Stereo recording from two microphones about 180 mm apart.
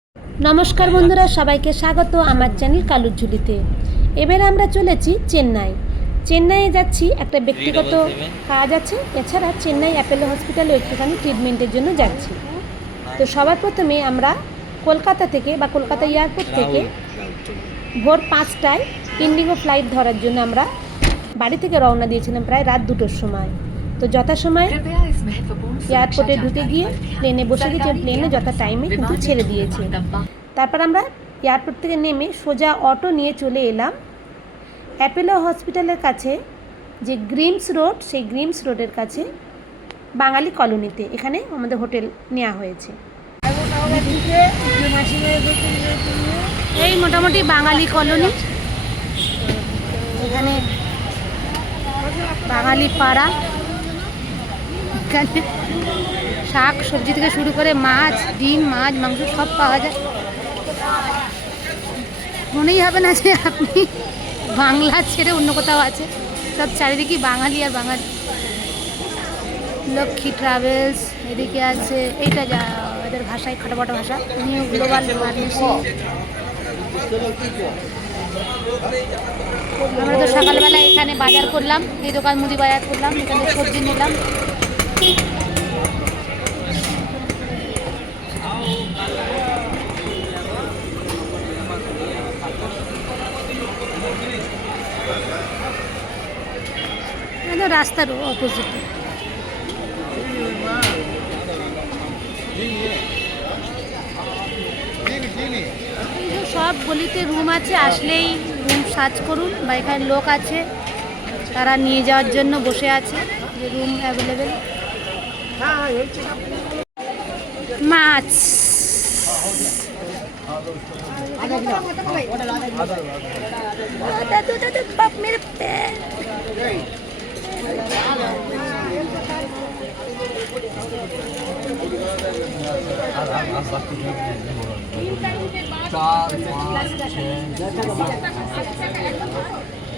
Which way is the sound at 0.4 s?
30° right (ahead or behind).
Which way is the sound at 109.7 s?
Centre (ahead or behind).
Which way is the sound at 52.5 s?
15° left (ahead or behind).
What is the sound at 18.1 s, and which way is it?
A woman's voice, 25° right (ahead or behind).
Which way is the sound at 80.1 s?
10° left (ahead or behind).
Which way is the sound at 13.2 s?
20° right (ahead or behind).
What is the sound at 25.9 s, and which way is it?
A woman's voice, 20° right (ahead or behind).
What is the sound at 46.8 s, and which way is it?
A woman's voice, 5° left (ahead or behind).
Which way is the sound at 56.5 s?
10° left (ahead or behind).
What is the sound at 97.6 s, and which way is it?
A woman's voice, 15° left (ahead or behind).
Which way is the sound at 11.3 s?
25° right (ahead or behind).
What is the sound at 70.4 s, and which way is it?
Speech, 10° left (ahead or behind).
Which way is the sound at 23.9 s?
25° right (ahead or behind).